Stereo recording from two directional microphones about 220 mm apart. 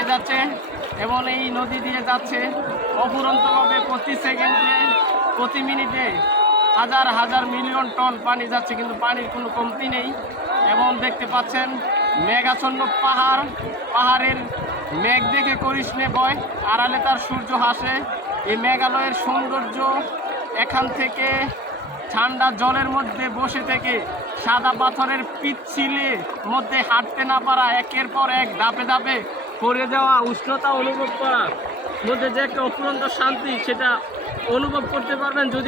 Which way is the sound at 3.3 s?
50° right (ahead or behind).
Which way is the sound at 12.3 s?
10° right (ahead or behind).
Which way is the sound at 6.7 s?
10° right (ahead or behind).